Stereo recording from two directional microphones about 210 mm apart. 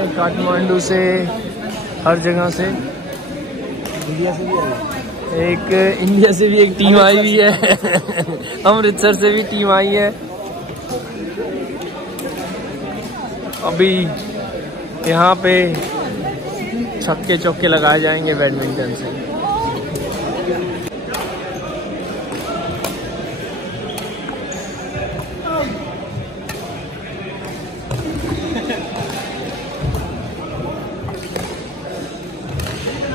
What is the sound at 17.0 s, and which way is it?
Speech, 20° right (ahead or behind).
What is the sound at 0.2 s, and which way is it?
Speech, 15° right (ahead or behind).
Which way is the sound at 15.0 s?
5° right (ahead or behind).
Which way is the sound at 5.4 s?
10° right (ahead or behind).